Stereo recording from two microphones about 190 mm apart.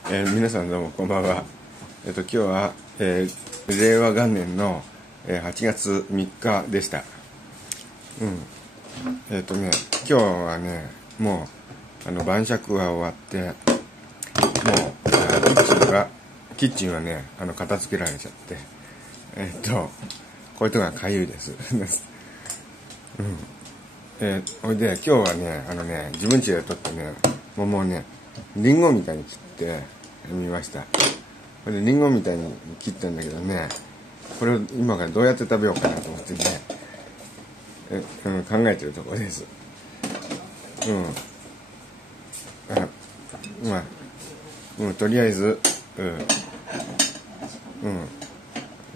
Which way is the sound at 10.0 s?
5° left (ahead or behind).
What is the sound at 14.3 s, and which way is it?
Typewriter, 15° right (ahead or behind).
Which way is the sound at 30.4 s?
20° left (ahead or behind).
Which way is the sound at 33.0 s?
20° left (ahead or behind).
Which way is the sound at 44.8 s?
5° left (ahead or behind).